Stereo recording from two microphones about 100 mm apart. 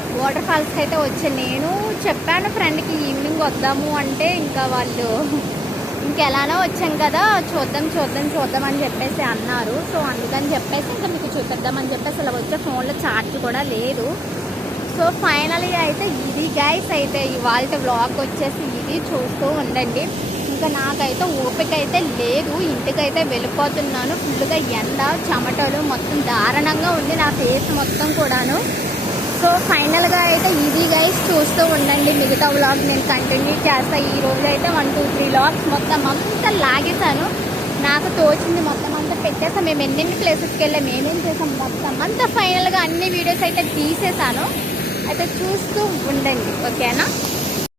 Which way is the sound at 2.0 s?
10° right (ahead or behind).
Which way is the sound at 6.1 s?
Centre (ahead or behind).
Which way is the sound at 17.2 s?
5° right (ahead or behind).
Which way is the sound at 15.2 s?
5° right (ahead or behind).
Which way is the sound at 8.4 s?
25° right (ahead or behind).